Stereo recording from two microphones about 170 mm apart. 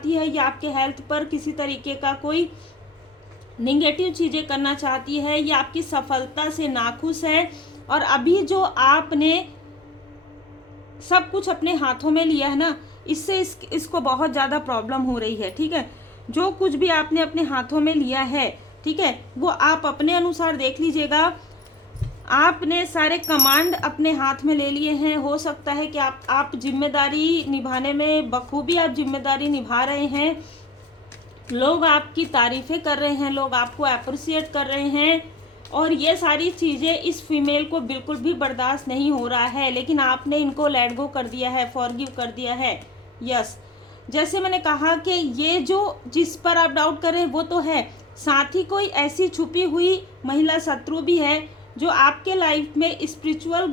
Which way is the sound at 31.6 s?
25° left (ahead or behind).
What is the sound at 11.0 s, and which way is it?
A woman's voice, 30° left (ahead or behind).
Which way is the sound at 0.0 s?
25° left (ahead or behind).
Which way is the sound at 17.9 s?
15° left (ahead or behind).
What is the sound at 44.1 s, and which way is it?
A woman's voice, 25° left (ahead or behind).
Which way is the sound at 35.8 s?
30° left (ahead or behind).